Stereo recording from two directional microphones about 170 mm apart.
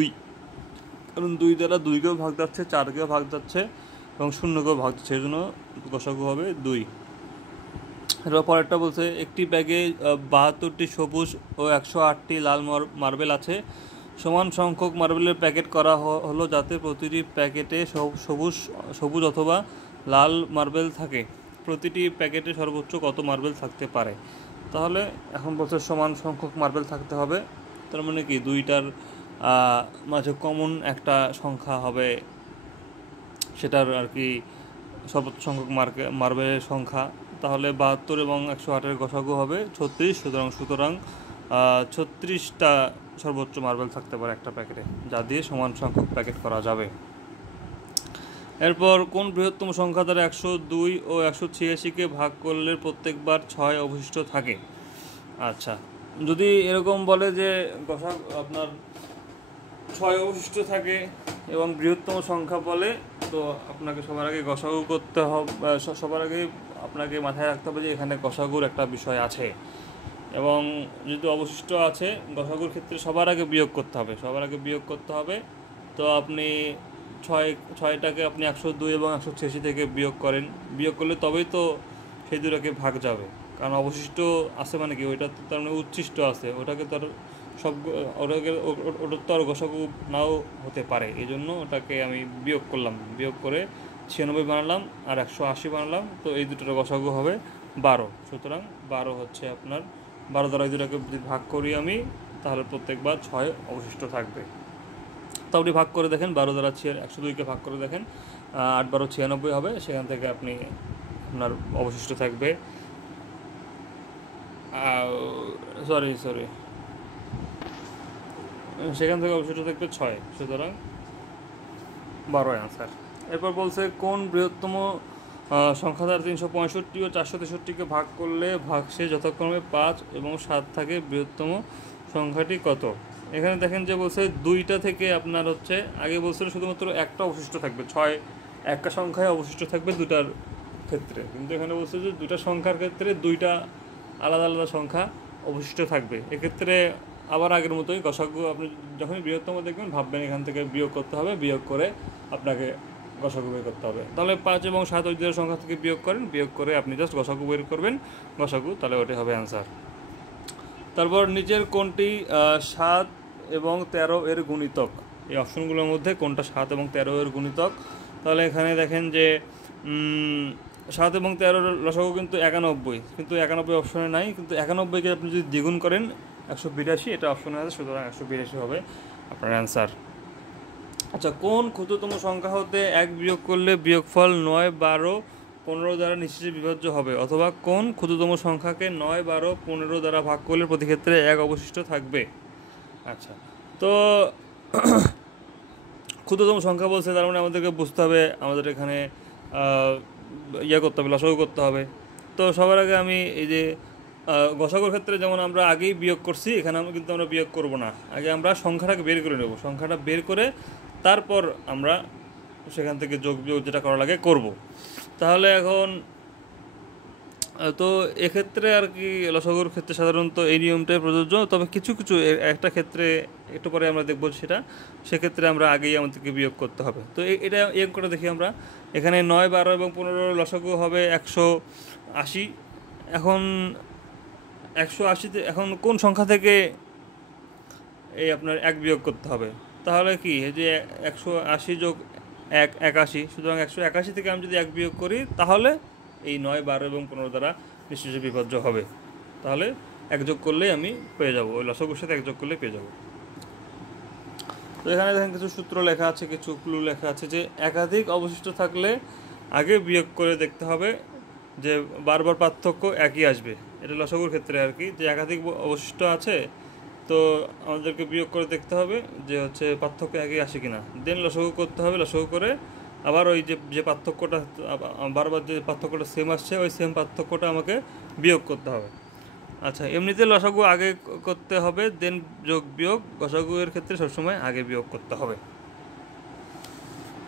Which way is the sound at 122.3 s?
25° right (ahead or behind).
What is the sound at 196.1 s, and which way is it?
A man's voice, 55° right (ahead or behind).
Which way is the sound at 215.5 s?
55° right (ahead or behind).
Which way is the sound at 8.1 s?
20° right (ahead or behind).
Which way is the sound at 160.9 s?
35° right (ahead or behind).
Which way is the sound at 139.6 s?
60° right (ahead or behind).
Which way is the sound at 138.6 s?
15° right (ahead or behind).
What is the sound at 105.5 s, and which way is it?
A man's voice, 45° right (ahead or behind).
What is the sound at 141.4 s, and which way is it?
Speech, 45° right (ahead or behind).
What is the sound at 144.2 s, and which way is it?
A man's voice, 55° right (ahead or behind).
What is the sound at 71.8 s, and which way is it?
Speech, 35° right (ahead or behind).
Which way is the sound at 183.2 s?
55° right (ahead or behind).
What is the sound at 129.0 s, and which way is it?
Speech, 45° right (ahead or behind).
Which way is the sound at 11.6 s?
25° right (ahead or behind).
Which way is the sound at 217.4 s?
60° right (ahead or behind).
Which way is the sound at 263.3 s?
65° right (ahead or behind).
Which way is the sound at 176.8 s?
10° right (ahead or behind).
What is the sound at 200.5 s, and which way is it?
A man's voice, 55° right (ahead or behind).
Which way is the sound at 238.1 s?
55° right (ahead or behind).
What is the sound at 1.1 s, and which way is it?
A man's voice, 35° right (ahead or behind).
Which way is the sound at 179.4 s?
45° right (ahead or behind).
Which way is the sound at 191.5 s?
60° right (ahead or behind).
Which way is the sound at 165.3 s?
50° right (ahead or behind).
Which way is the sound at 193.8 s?
45° right (ahead or behind).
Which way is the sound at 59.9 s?
35° right (ahead or behind).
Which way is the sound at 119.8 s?
40° right (ahead or behind).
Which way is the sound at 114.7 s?
40° right (ahead or behind).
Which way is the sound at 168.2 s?
40° right (ahead or behind).